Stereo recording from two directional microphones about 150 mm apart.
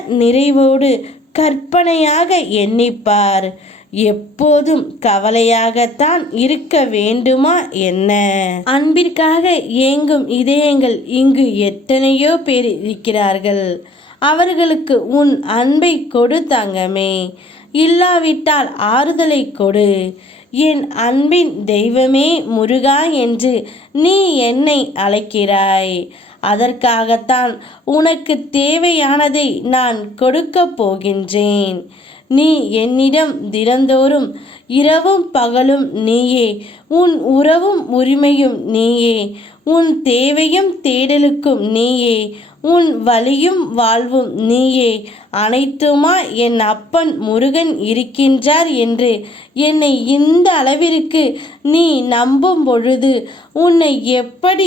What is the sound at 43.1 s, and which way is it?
A woman's voice, 40° left (ahead or behind).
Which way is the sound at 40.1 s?
40° left (ahead or behind).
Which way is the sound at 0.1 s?
45° left (ahead or behind).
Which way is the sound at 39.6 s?
30° left (ahead or behind).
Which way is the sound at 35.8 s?
30° left (ahead or behind).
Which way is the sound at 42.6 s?
30° left (ahead or behind).